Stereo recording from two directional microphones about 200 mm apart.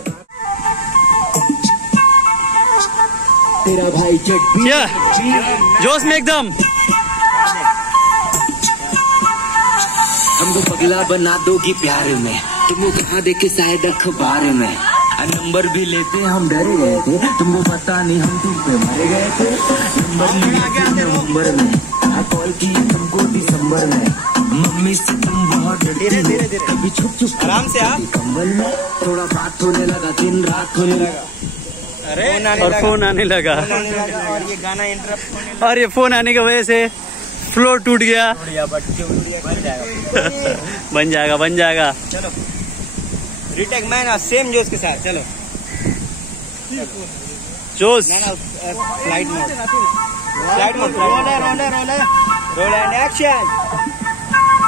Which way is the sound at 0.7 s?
35° left (ahead or behind).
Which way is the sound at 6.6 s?
35° left (ahead or behind).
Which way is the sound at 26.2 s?
30° left (ahead or behind).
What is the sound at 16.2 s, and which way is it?
Speech, 20° left (ahead or behind).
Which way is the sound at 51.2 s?
45° left (ahead or behind).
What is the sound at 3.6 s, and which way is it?
Speech, 45° left (ahead or behind).